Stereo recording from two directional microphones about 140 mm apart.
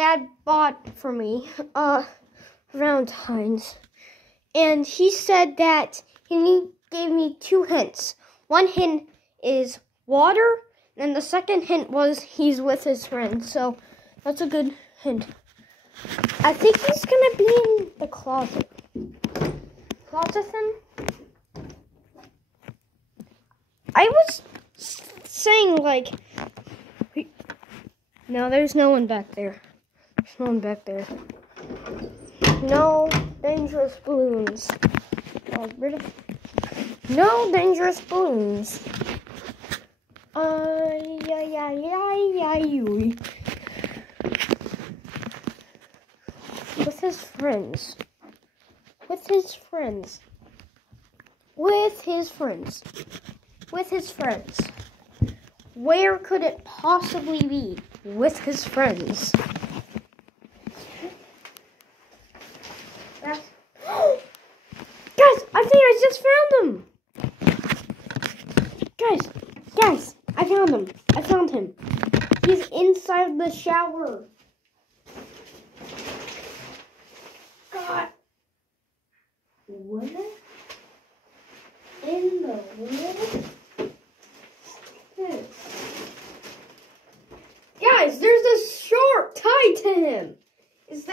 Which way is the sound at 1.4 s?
20° left (ahead or behind).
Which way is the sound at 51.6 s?
20° left (ahead or behind).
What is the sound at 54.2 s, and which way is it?
Speech, 15° left (ahead or behind).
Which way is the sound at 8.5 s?
Centre (ahead or behind).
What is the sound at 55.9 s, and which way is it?
A child's voice, 15° left (ahead or behind).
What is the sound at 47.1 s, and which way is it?
A child's voice, 20° left (ahead or behind).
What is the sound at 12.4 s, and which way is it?
A woman's voice, 15° left (ahead or behind).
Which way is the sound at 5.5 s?
15° left (ahead or behind).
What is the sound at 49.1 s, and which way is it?
Speech, 45° left (ahead or behind).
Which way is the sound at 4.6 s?
15° left (ahead or behind).